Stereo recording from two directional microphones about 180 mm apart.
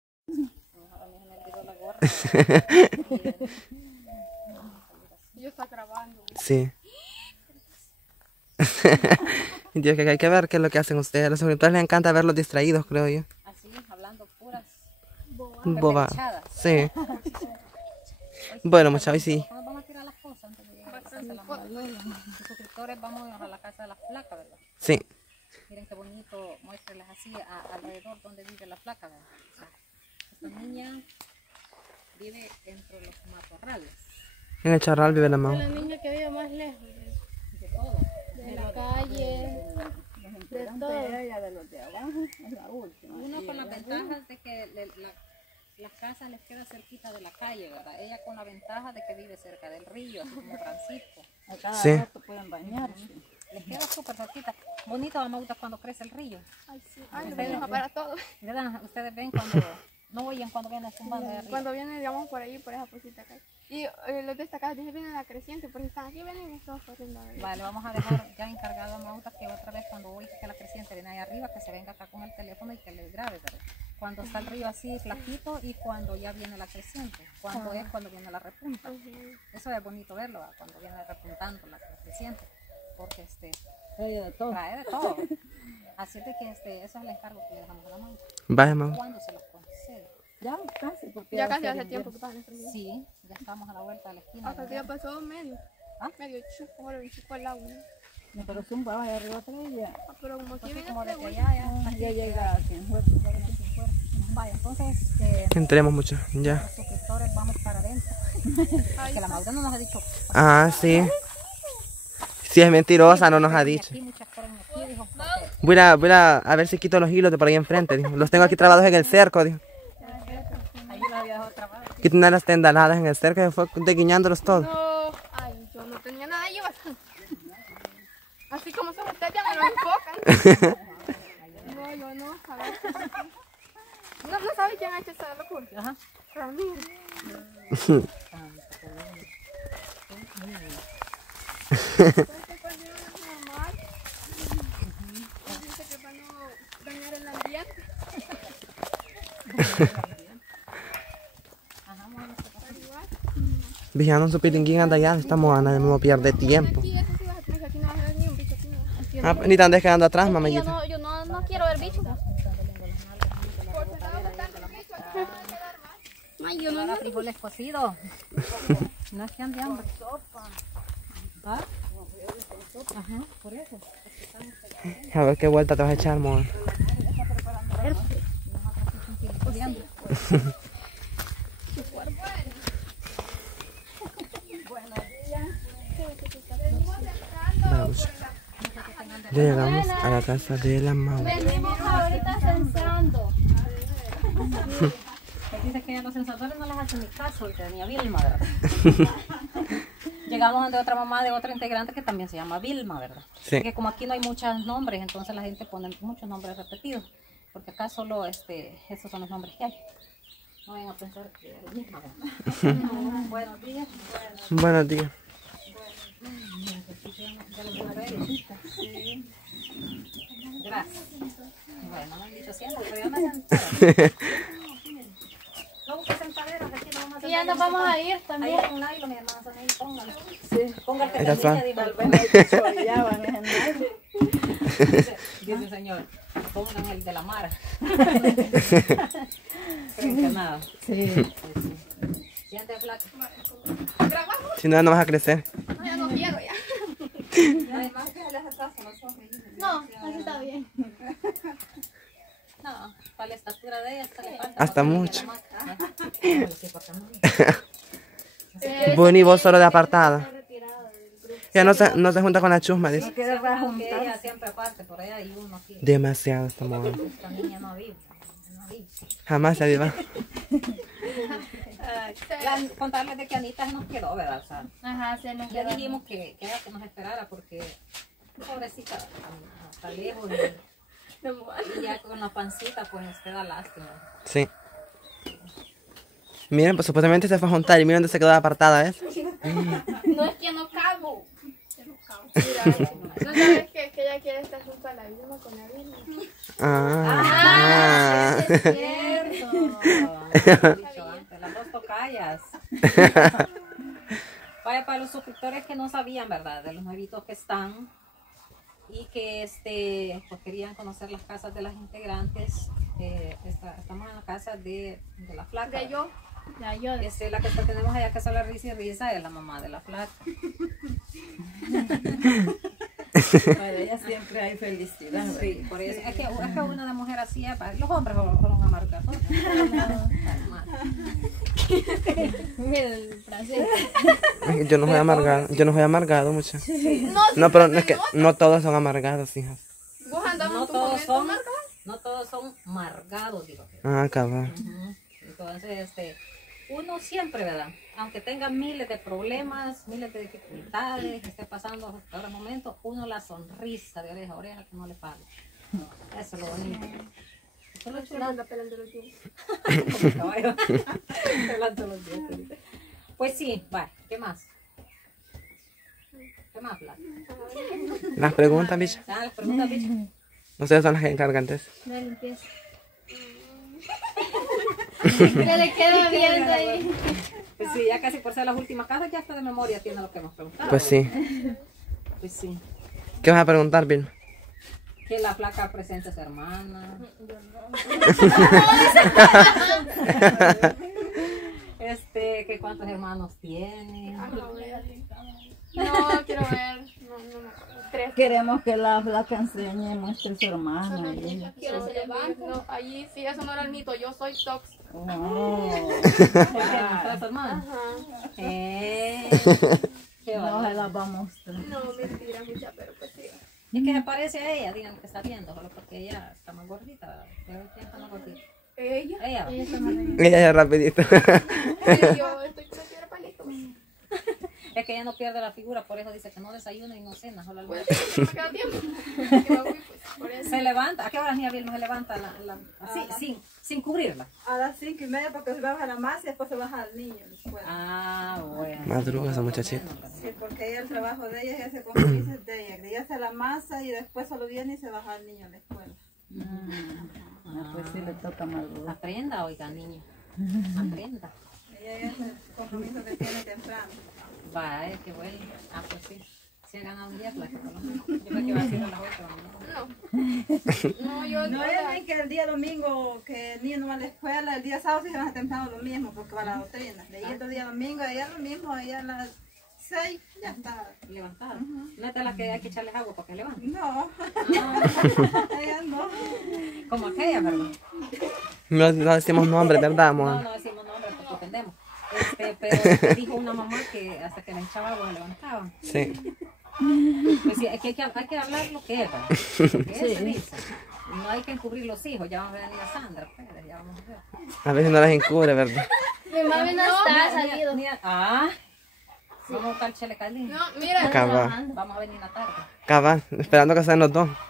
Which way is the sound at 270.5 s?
15° left (ahead or behind).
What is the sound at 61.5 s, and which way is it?
Speech, 5° left (ahead or behind).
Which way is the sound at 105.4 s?
5° right (ahead or behind).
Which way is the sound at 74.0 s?
15° right (ahead or behind).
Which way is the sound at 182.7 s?
15° left (ahead or behind).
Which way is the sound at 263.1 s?
15° left (ahead or behind).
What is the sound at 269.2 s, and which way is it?
Speech, centre (ahead or behind).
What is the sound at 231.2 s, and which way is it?
Speech, 10° right (ahead or behind).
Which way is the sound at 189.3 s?
10° right (ahead or behind).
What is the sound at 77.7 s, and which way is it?
Speech, 15° right (ahead or behind).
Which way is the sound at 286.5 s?
Centre (ahead or behind).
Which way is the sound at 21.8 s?
10° left (ahead or behind).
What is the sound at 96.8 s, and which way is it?
Speech, centre (ahead or behind).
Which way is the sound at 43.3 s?
55° left (ahead or behind).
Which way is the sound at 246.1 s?
10° right (ahead or behind).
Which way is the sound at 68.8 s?
10° right (ahead or behind).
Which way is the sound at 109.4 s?
20° right (ahead or behind).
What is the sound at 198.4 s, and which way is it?
Speech, 5° right (ahead or behind).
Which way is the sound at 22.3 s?
20° left (ahead or behind).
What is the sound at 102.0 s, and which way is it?
Speech, 25° left (ahead or behind).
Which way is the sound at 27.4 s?
15° right (ahead or behind).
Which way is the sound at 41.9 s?
20° left (ahead or behind).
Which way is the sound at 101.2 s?
10° right (ahead or behind).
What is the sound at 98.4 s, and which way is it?
Speech, 20° left (ahead or behind).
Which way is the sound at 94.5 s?
Centre (ahead or behind).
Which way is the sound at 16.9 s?
20° left (ahead or behind).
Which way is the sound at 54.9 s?
10° right (ahead or behind).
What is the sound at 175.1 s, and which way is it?
Speech, 15° right (ahead or behind).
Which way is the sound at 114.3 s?
10° left (ahead or behind).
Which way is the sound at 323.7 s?
30° left (ahead or behind).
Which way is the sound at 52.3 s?
25° left (ahead or behind).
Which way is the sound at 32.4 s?
50° right (ahead or behind).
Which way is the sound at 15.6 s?
5° right (ahead or behind).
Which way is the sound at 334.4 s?
Centre (ahead or behind).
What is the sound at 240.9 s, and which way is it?
Speech, 20° left (ahead or behind).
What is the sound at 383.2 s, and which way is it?
Speech, 5° right (ahead or behind).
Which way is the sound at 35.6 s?
50° right (ahead or behind).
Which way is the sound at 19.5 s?
15° right (ahead or behind).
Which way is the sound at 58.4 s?
10° right (ahead or behind).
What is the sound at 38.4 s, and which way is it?
Speech, 40° right (ahead or behind).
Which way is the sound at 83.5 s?
25° left (ahead or behind).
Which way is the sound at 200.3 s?
25° left (ahead or behind).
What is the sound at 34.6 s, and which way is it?
Speech, 10° left (ahead or behind).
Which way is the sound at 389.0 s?
5° right (ahead or behind).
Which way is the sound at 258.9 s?
10° right (ahead or behind).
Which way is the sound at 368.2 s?
Centre (ahead or behind).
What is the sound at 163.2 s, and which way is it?
Clip-clop, 15° left (ahead or behind).